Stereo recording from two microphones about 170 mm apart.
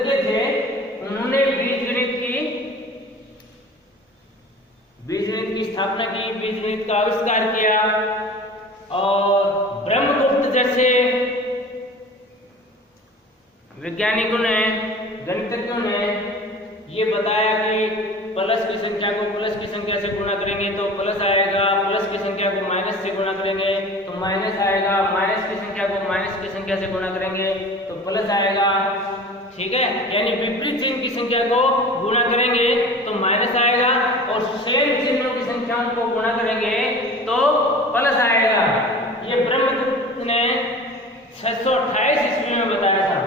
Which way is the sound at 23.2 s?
35° left (ahead or behind).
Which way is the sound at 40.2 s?
35° left (ahead or behind).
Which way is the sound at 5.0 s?
20° left (ahead or behind).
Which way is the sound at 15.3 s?
20° left (ahead or behind).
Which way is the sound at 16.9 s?
35° left (ahead or behind).